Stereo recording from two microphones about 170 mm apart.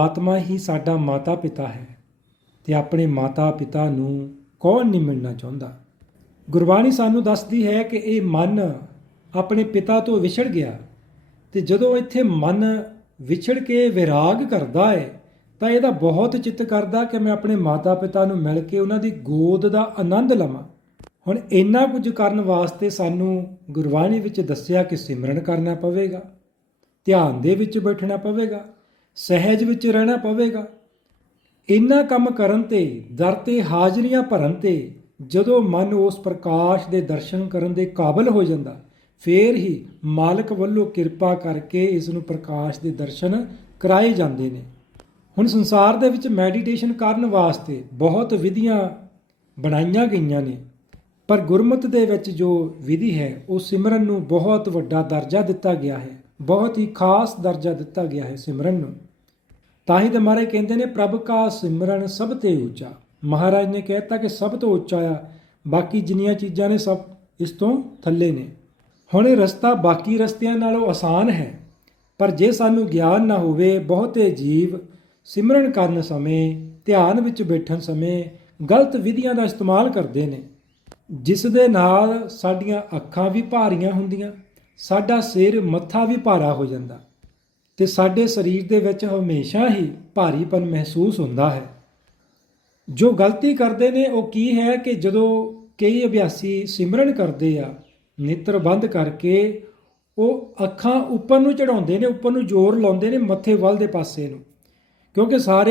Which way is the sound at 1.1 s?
40° right (ahead or behind).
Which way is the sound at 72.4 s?
30° right (ahead or behind).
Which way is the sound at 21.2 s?
30° right (ahead or behind).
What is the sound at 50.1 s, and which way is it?
Speech, 30° right (ahead or behind).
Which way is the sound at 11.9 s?
40° right (ahead or behind).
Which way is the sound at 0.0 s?
30° right (ahead or behind).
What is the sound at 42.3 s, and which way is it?
Speech, 30° right (ahead or behind).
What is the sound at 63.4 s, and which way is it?
Speech, 30° right (ahead or behind).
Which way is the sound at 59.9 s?
30° right (ahead or behind).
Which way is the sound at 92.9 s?
30° right (ahead or behind).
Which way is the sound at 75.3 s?
35° right (ahead or behind).